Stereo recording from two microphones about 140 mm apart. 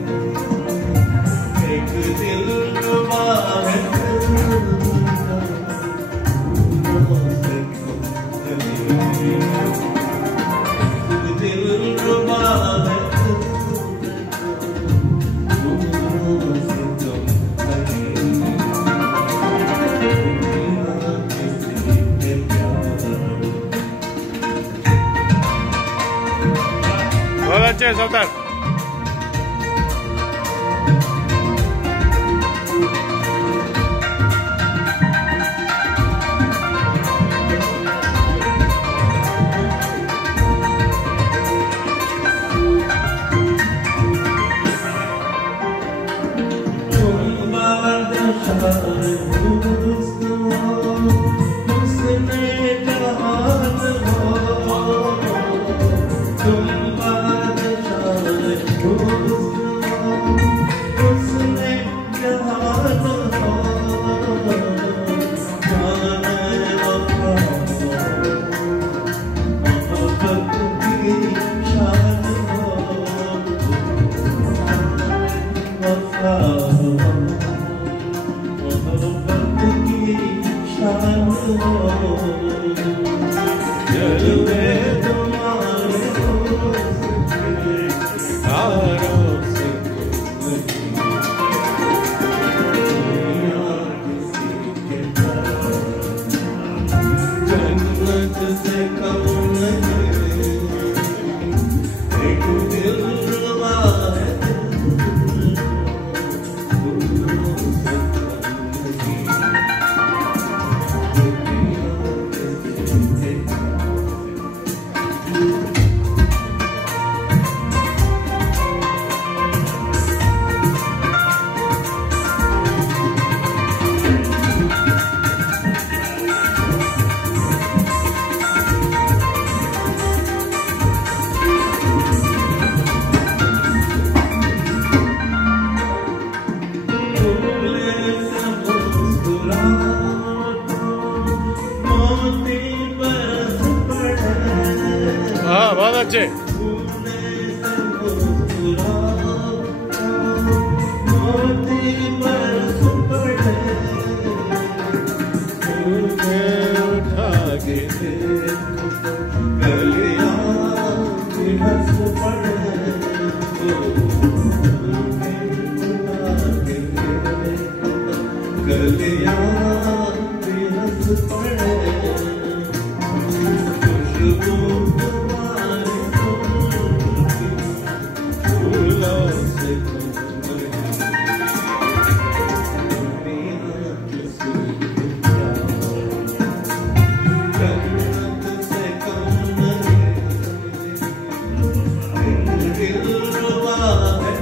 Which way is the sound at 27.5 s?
30° right (ahead or behind).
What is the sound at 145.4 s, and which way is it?
Music, 35° right (ahead or behind).